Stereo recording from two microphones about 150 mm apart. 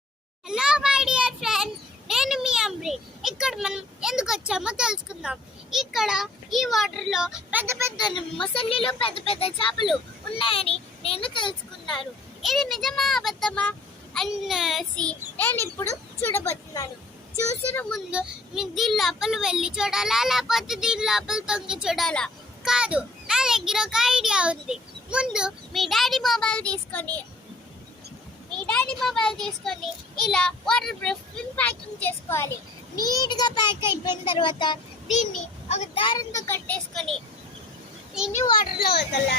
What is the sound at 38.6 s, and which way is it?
A woman's voice, 90° left.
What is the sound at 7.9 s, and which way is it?
A child's voice, 30° left (ahead or behind).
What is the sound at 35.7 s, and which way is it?
Speech, 50° left (ahead or behind).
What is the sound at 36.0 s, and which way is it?
A child's voice, 25° left (ahead or behind).